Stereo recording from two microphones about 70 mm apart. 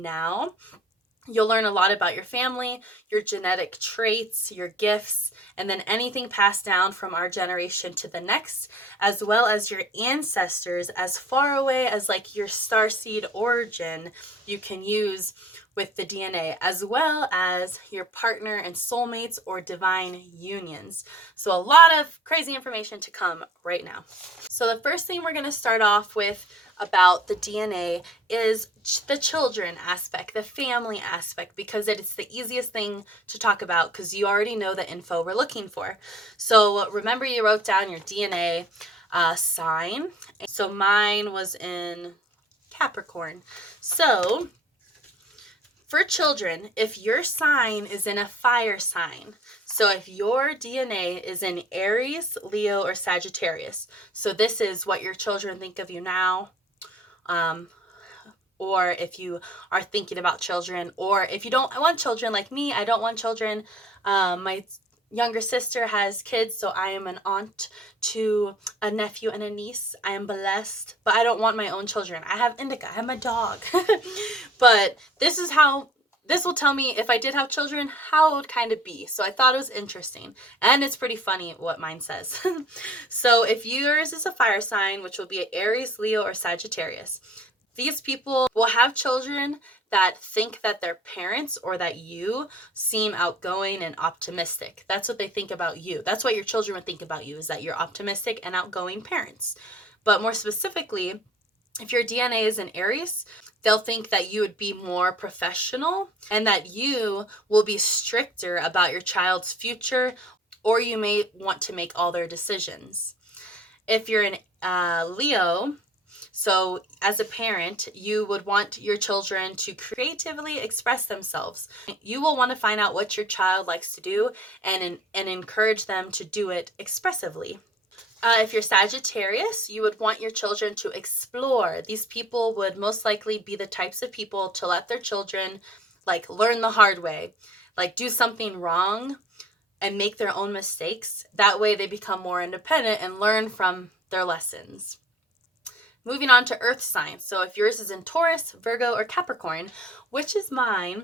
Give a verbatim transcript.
now. You'll learn a lot about your family, your genetic traits, your gifts, and then anything passed down from our generation to the next, as well as your ancestors as far away as like your starseed origin you can use with the D N A, as well as your partner and soulmates or divine unions. So a lot of crazy information to come right now. So the first thing we're going to start off with about the D N A is the children aspect, the family aspect, because it's the easiest thing to talk about because you already know the info we're looking for. So remember you wrote down your D N A uh, sign. So mine was in Capricorn. So for children, if your sign is in a fire sign, so if your D N A is in Aries, Leo, or Sagittarius, so this is what your children think of you now, um, or if you are thinking about children, or if you don't want children like me, I don't want children. Um, my younger sister has kids, so I am an aunt to a nephew and a niece. I am blessed, but I don't want my own children. I have Indica, I have my dog. But this is how, this will tell me if I did have children, how it would kind of be. So I thought it was interesting. And it's pretty funny what mine says. So if yours is a fire sign, which will be an Aries, Leo, or Sagittarius, these people will have children that think that their parents or that you seem outgoing and optimistic. That's what they think about you. That's what your children would think about you, is that you're optimistic and outgoing parents. But more specifically, if your D N A is in Aries, they'll think that you would be more professional and that you will be stricter about your child's future, or you may want to make all their decisions. If you're in uh, Leo, so as a parent, you would want your children to creatively express themselves. You will want to find out what your child likes to do and, and encourage them to do it expressively. Uh, if you're Sagittarius, you would want your children to explore. These people would most likely be the types of people to let their children like learn the hard way, like do something wrong and make their own mistakes. That way they become more independent and learn from their lessons. Moving on to earth signs. So if yours is in Taurus, Virgo, or Capricorn, which is mine,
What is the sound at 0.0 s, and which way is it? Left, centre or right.
Speech, left.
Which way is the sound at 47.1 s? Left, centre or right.
Left.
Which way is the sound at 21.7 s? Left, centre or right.
Left.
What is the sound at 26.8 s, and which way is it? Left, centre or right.
A woman's voice, centre.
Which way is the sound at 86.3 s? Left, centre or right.
Centre.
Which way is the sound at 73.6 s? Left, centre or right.
Left.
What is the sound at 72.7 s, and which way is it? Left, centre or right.
Speech, left.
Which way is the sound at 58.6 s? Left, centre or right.
Centre.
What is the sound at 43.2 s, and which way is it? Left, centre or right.
A woman's voice, centre.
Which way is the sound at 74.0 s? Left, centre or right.
Centre.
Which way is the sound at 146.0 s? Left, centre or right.
Left.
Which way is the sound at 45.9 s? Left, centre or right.
Centre.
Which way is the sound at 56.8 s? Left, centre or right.
Centre.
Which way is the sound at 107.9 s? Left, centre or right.
Centre.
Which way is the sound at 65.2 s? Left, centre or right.
Centre.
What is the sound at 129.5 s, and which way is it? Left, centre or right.
Speech, centre.